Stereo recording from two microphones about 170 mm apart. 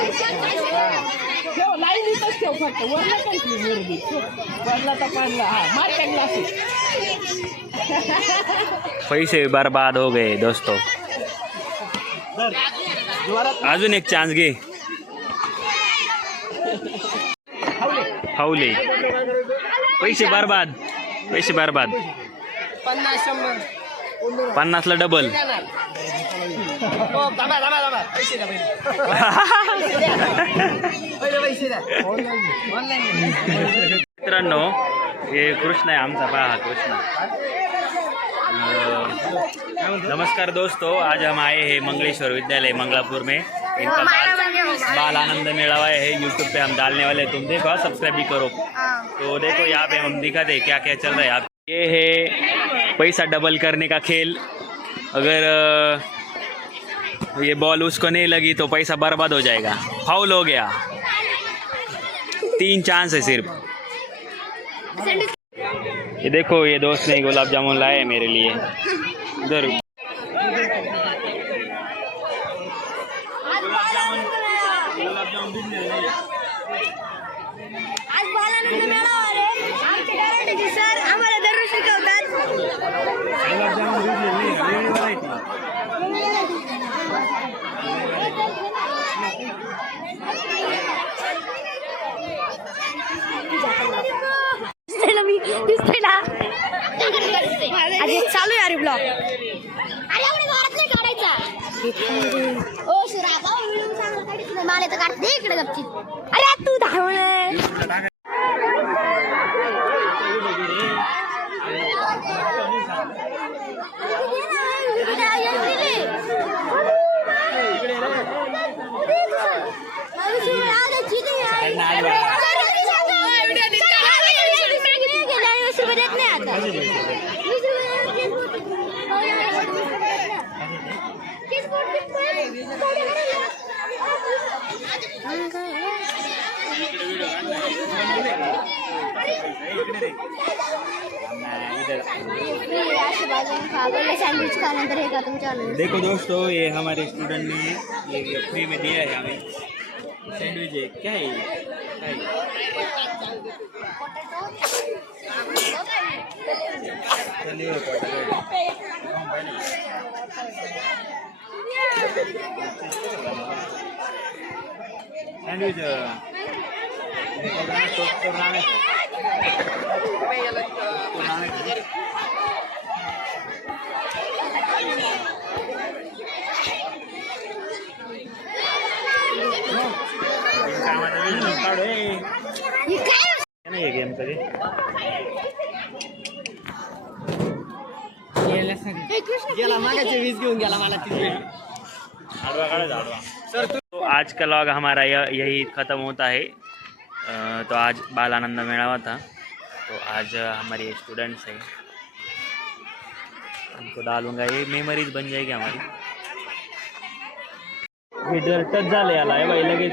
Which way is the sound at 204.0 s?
15° left (ahead or behind).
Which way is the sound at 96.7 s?
Centre (ahead or behind).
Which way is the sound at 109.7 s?
Centre (ahead or behind).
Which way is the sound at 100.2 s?
25° left (ahead or behind).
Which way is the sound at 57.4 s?
10° right (ahead or behind).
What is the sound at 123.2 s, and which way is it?
Chatter, 70° right (ahead or behind).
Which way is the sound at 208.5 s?
25° right (ahead or behind).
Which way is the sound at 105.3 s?
10° left (ahead or behind).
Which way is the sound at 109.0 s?
10° right (ahead or behind).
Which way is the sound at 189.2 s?
40° right (ahead or behind).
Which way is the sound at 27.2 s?
25° right (ahead or behind).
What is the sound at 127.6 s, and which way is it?
Chatter, 60° right (ahead or behind).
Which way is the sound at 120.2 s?
20° right (ahead or behind).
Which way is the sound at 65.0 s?
55° left (ahead or behind).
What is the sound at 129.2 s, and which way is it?
Chatter, 65° right (ahead or behind).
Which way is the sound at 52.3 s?
45° right (ahead or behind).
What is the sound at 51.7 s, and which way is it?
Speech, 10° right (ahead or behind).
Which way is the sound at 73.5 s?
40° right (ahead or behind).